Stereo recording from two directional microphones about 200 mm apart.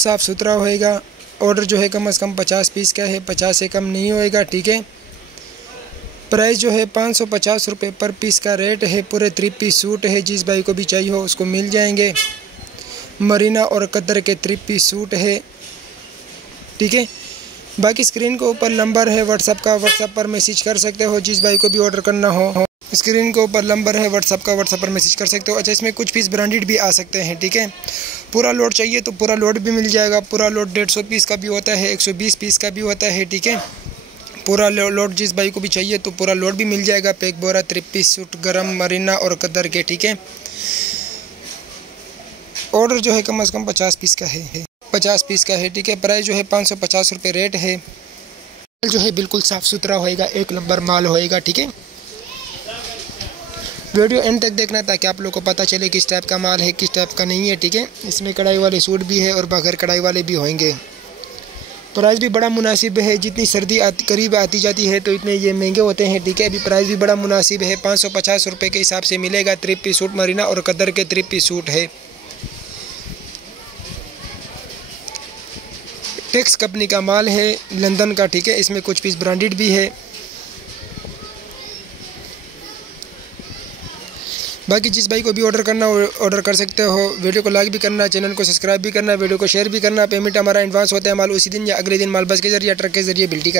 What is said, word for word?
साफ़ सुथरा होएगा। ऑर्डर जो है कम अज़ कम पचास पीस का है, पचास से कम नहीं होएगा, ठीक है। प्राइस जो है पाँच सौ पचास रुपये पर पीस का रेट है। पूरे थ्री पीस सूट है, जिस भाई को भी चाहिए हो उसको मिल जाएंगे। मरीना और कद्दर के थ्री पीस सूट है, ठीक है। बाकी स्क्रीन के ऊपर नंबर है व्हाट्सअप का, व्हाट्सअप पर मैसेज कर सकते हो जिस भाई को भी ऑर्डर करना हो। स्क्रीन के ऊपर नंबर है व्हाट्सअप का, व्हाट्सअप पर मैसेज कर सकते हो। अच्छा, इसमें कुछ पीस ब्रांडेड भी आ सकते हैं, ठीक है। पूरा लोड चाहिए तो पूरा लोड भी मिल जाएगा। पूरा लोड डेढ़ सौ पीस का भी होता है, एक सौ बीस पीस का भी होता है, ठीक है। पूरा लोड जिस भाई को भी चाहिए तो पूरा लोड भी मिल जाएगा। पैक बोरा थ्री पीस सूट गरम मरीना और कद्दर के, ठीक है। ऑर्डर जो है कम अज़ कम पचास पीस का है, पचास पीस का है, ठीक है। प्राइस जो है पाँच सौ पचास रुपये रेट है। माल जो है बिल्कुल साफ़ सुथरा होएगा, एक नंबर माल होएगा, ठीक है। वीडियो एंड तक देखना ताकि आप लोग को पता चले किस टाइप का माल है, किस टाइप का नहीं है, ठीक है। इसमें कढ़ाई वाले सूट भी है और बगैर कढ़ाई वाले भी होंगे। प्राइस भी बड़ा मुनासिब है। जितनी सर्दी आती करीब आती जाती है तो इतने ये महंगे होते हैं, ठीक है। अभी प्राइस भी बड़ा मुनासिब है। पाँच सौ पचास रुपये के हिसाब से मिलेगा। थ्री पीस सूट मरीना और कद्दर के थ्री पीस सूट है। टेक्स कंपनी का माल है, लंदन का, ठीक है। इसमें कुछ पीस ब्रांडेड भी है। बाकी जिस भाई को भी ऑर्डर करना हो ऑर्डर कर सकते हो। वीडियो को लाइक भी करना, चैनल को सब्सक्राइब भी करना, वीडियो को शेयर भी करना। पेमेंट हमारा एडवांस होता है। माल उसी दिन या अगले दिन माल बस के जरिए या ट्रक के जरिए बिल्टी कर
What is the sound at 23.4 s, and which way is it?
Speech, 15° right (ahead or behind).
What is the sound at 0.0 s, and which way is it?
Speech, 15° right (ahead or behind).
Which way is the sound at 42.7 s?
10° right (ahead or behind).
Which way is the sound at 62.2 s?
25° right (ahead or behind).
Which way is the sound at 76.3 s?
10° right (ahead or behind).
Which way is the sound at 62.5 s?
5° right (ahead or behind).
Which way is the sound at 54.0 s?
20° right (ahead or behind).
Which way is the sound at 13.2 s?
15° right (ahead or behind).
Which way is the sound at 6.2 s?
15° right (ahead or behind).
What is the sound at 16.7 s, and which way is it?
Speech, 20° right (ahead or behind).